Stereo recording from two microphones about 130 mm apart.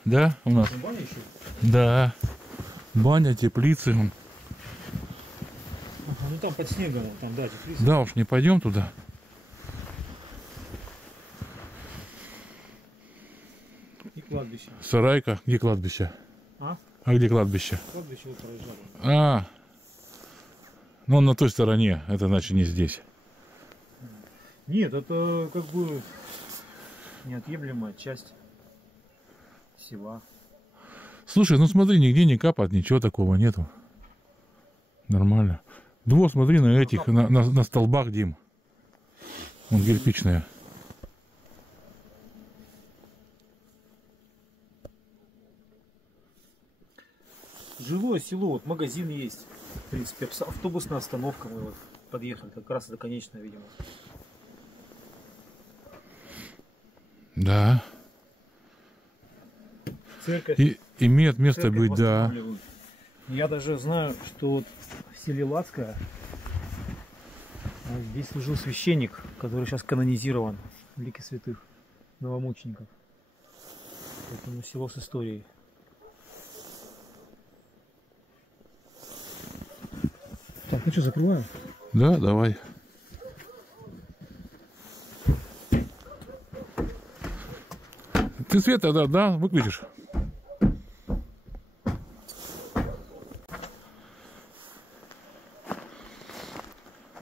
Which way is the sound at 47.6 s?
40° right (ahead or behind).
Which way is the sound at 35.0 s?
10° left (ahead or behind).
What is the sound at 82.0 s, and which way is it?
Speech, centre (ahead or behind).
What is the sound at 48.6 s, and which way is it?
Speech, 45° right (ahead or behind).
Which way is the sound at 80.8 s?
75° left (ahead or behind).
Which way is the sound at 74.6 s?
15° left (ahead or behind).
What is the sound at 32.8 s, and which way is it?
Speech, 15° right (ahead or behind).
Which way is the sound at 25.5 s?
50° right (ahead or behind).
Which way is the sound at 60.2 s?
Centre (ahead or behind).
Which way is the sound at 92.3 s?
30° right (ahead or behind).